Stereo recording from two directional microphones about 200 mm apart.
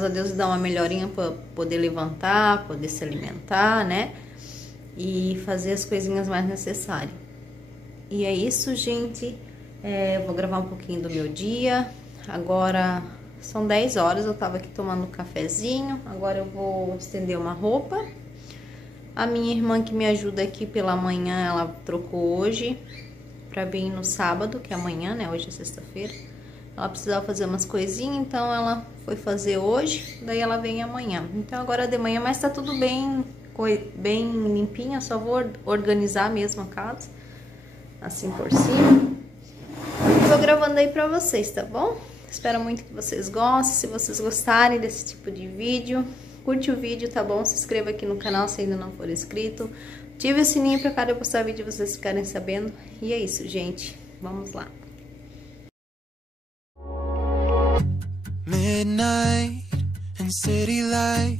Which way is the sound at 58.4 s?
Centre (ahead or behind).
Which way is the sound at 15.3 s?
5° right (ahead or behind).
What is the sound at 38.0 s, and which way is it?
A woman's voice, 15° right (ahead or behind).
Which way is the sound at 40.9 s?
5° right (ahead or behind).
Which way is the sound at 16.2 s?
15° right (ahead or behind).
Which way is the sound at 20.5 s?
5° right (ahead or behind).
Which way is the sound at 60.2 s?
Centre (ahead or behind).